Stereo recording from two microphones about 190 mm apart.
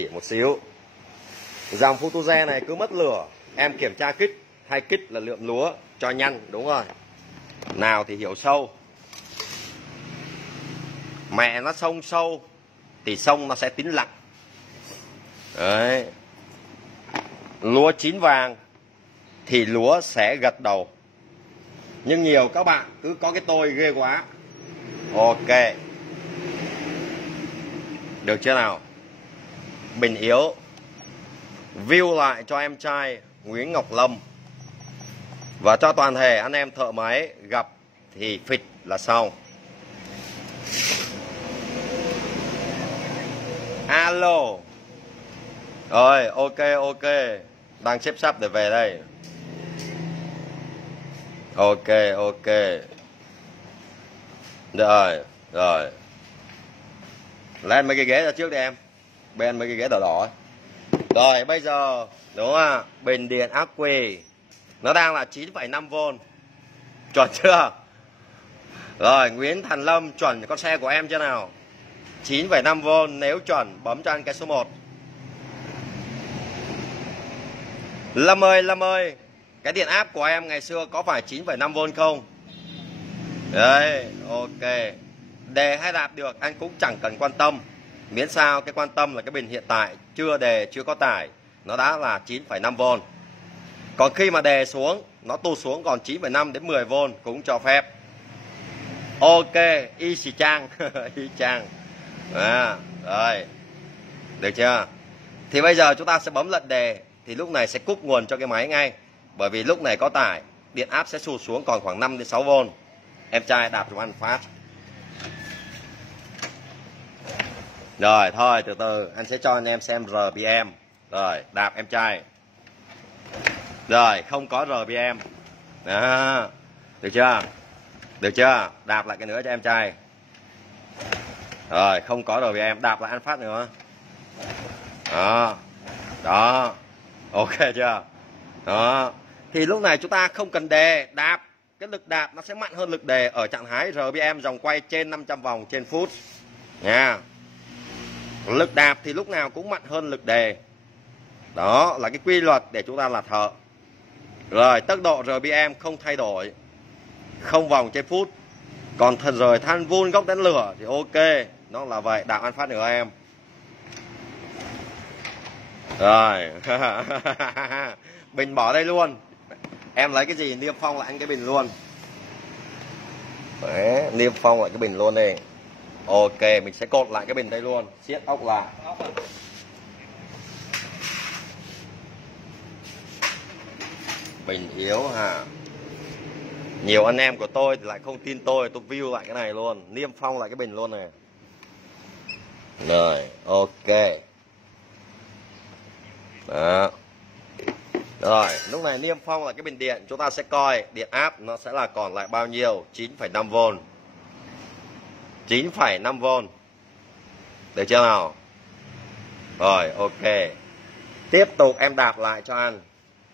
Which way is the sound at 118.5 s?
10° right (ahead or behind).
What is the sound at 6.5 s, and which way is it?
A man's voice, 15° left (ahead or behind).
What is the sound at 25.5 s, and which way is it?
Speech, centre (ahead or behind).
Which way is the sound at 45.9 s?
Centre (ahead or behind).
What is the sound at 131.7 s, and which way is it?
A man's voice, 5° right (ahead or behind).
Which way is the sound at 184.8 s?
15° left (ahead or behind).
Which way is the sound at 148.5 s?
Centre (ahead or behind).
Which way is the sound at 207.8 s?
5° right (ahead or behind).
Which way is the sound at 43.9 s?
Centre (ahead or behind).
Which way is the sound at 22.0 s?
40° right (ahead or behind).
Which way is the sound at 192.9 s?
30° right (ahead or behind).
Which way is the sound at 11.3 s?
Centre (ahead or behind).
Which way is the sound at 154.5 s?
Centre (ahead or behind).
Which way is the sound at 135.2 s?
5° right (ahead or behind).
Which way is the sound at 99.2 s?
5° right (ahead or behind).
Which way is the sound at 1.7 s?
15° right (ahead or behind).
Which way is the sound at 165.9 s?
5° right (ahead or behind).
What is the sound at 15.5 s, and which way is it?
A man's voice, 5° left (ahead or behind).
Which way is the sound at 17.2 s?
10° left (ahead or behind).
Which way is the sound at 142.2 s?
5° left (ahead or behind).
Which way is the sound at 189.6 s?
10° right (ahead or behind).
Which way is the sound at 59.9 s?
15° left (ahead or behind).